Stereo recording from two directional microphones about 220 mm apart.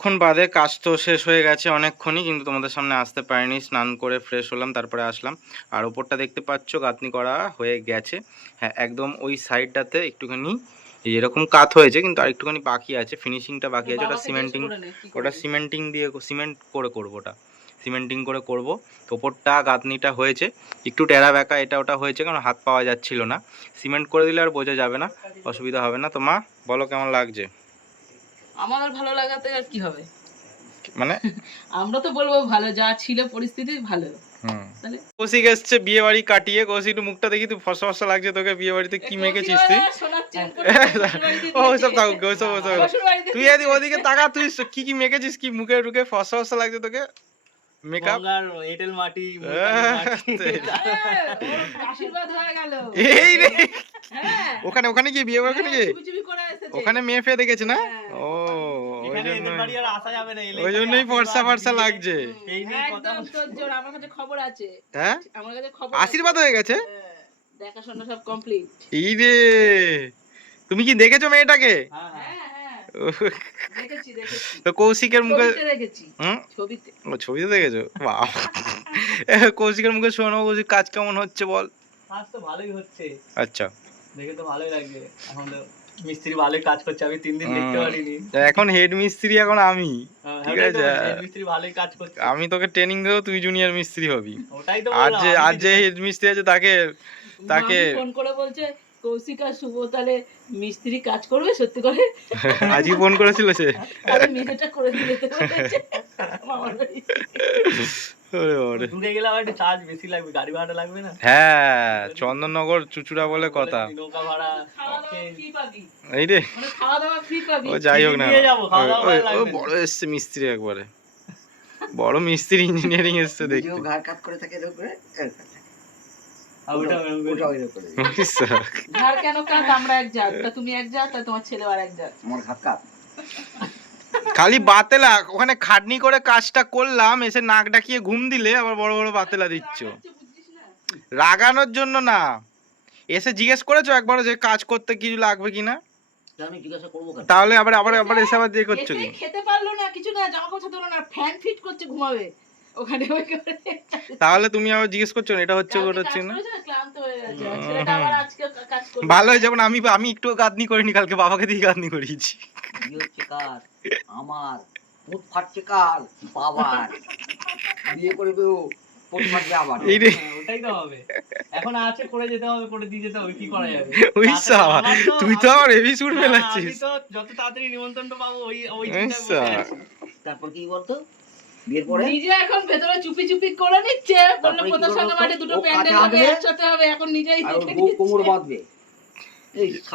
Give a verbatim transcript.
অনেকক্ষণ বাদে কাজ তো শেষ হয়ে গেছে অনেকক্ষণই, কিন্তু তোমাদের সামনে আসতে পারিনি। স্নান করে ফ্রেশ হলাম, তারপরে আসলাম। আর ওপরটা দেখতে পাচ্ছ গাঁথনি করা হয়ে গেছে। হ্যাঁ, একদম ওই সাইডটাতে একটুখানি এরকম কাত হয়েছে, কিন্তু আর একটুখানি বাকি আছে, ফিনিশিংটা বাকি আছে। ওটা সিমেন্টিং ওটা সিমেন্টিং দিয়ে সিমেন্ট করে করবো, ওটা সিমেন্টিং করে করব। ওপরটা গাঁথনিটা হয়েছে, একটু টেরা ব্যাকা এটা ওটা হয়েছে, কারণ হাত পাওয়া যাচ্ছিল না। সিমেন্ট করে দিলে আর বোঝা যাবে না, অসুবিধা হবে না। তো মা বলো কেমন লাগছে? আমার ভালো লাগাতে আর কি হবে, মানে আমরা তো বলবো ভালো, যা ছিল পরিস্থিতি ভালো। হুম, তাহলে কৌশিক এসছে বিয়ে বাড়ি কাটিয়ে। কৌশিক একটু মুখটা দেখি, তুই ফসা ফসা লাগছে তোকে। বিয়ে বাড়িতে কি মেখেছিস তুই? ওইসব থাকুক, ওইসব ওইসব তুই এদিকে ওদিকে তাকা, তুই কি কি মেখেছিস, কি মুখে ঢুকে ফসা ফসা লাগছে তোকে? মেকআপ এঁটেল মাটি আশীর্বাদ হয়ে গেল। এই রে ওখানে ওখানে গিয়ে বিয়ে ওখানে গিয়ে ওখানে মেয়ে ফেয়ে দেখেছে না? ও ওই জন্যই ফর্সা ফর্সা লাগছে। হ্যাঁ, আশীর্বাদ হয়ে গেছে, দেখাশোনা সব কমপ্লিট। এই রে তুমি কি দেখেছো মেয়েটাকে? তো কৌশিকের মুখে ছবিতে দেখেছো? কৌশিকের মুখে শোনো, কৌশিক কাজ কেমন হচ্ছে বল? কাজ তো ভালোই হচ্ছে। আচ্ছা, দেখে তো ভালোই লাগছে। এখন তো মিস্ত্রি ভালোই কাজ করছে, আমি তিন দিন দেখতে পারিনি। এখন হেড মিস্ত্রি এখন আমি, ঠিক আছে? হেড মিস্ত্রি ভালোই কাজ করছে। আমি তোকে ট্রেনিং দেবো, তুই জুনিয়র মিস্ত্রি হবি। ওটাই তো আর যে আর যে হেড মিস্ত্রি আছে তাকে তাকে ফোন করে বলছে কৌশিক আর শুভ তাহলে মিস্ত্রি কাজ করবে। সত্যি করে আজই ফোন করেছিল সে, আরে নিজেটা করে দিলে তো মামার বাড়ি। ওরে ওরে দূরে গেলে আবার একটু চার্জ বেশি লাগবে, গাড়ি ভাড়া লাগবে না? হ্যাঁ, চন্দননগর চুচুড়া বলে কথা। নৌকা ভাড়া ফ্রি পাবি, এই রে মানে খাওয়া দাওয়া ফ্রি পাবি। ও যাই হোক না, নিয়ে যাব, খাওয়া দাওয়া লাগবে। ও বড় এসছে মিস্ত্রি, একবারে বড় মিস্ত্রি, ইঞ্জিনিয়ারিং এসছে দেখতে। ও ঘাড় কাট করে থাকে এরকম করে, ওটা ওটা ওই করে ঘাড় কেন কাট? আমরা এক জাত, তা তুমি এক জাত, আর তোমার ছেলে আর এক জাত। আমার ঘাড় কাট খালি বাতেলা, ওখানে খাটনি করে কাজটা করলাম, এসে নাক ডাকিয়ে ঘুম দিলে আবার বড় বড় বাতেলা দিচ্ছ। রাগানোর জন্য না, এসে জিজ্ঞেস করেছো একবারও যে কাজ করতে কিছু লাগবে কিনা? আমি জিজ্ঞাসা করব কেন? তাহলে আবার আবার আবার এসে আবার দিয়ে করছো কি? খেতে পারলো না, কিছু না, জামা কাপড় ধরো না, ফ্যান ফিট করছে, ঘুমাবে ওখানে ওই করে। তাহলে তুমি আবার জিজ্ঞেস করছো না এটা হচ্ছে ওটা হচ্ছে না? ক্লান্ত হয়ে গেছে ছেলেটা, আবার আজকে কাজ করবে। ভালো হয়ে যাবে না, আমি আমি একটু গাদনি করিনি, কালকে বাবাকে দিয়ে গাদনি করিয়েছি। কি হচ্ছে কার? আমার মুখ ফাটছে কার? বাবার বিয়ে করবে ও, মুখ ফাটবে আবার। ওটাই তো হবে, এখন আছে করে যেতে হবে, করে দিয়ে যেতে হবে, কি করা যাবে? ওই সাবা তুই তো আর হেভি সুট মেলাচ্ছিস। আমি তো যত তাড়াতাড়ি নিমন্ত্রণটা পাবো ওই ওই চিন্তা করতে আছি। তারপর কি বলতো বিয়ের পরে নিজে এখন ভেতরে চুপি চুপি করে নিচ্ছে, বললে প্রদর্শন মাঠে দুটো প্যান্ডেল হবে, একসাথে হবে, এখন নিজেই দেখে নিচ্ছে, কোমর বাঁধবে। এই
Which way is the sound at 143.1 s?
5° left (ahead or behind).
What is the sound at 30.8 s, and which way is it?
Speech, 5° left (ahead or behind).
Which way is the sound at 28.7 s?
25° left (ahead or behind).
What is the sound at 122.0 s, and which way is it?
A man's voice, 5° left (ahead or behind).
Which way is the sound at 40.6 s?
5° left (ahead or behind).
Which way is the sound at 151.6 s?
15° left (ahead or behind).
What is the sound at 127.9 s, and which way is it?
A man's voice, 5° left (ahead or behind).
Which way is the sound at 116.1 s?
10° left (ahead or behind).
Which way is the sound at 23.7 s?
10° left (ahead or behind).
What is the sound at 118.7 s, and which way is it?
A man's voice, 5° left (ahead or behind).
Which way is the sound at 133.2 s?
5° left (ahead or behind).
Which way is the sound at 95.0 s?
5° left (ahead or behind).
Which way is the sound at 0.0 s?
5° left (ahead or behind).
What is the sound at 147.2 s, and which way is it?
A man's voice, 5° left (ahead or behind).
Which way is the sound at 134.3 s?
5° left (ahead or behind).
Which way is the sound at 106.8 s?
5° left (ahead or behind).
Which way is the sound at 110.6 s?
15° left (ahead or behind).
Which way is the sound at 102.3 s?
5° left (ahead or behind).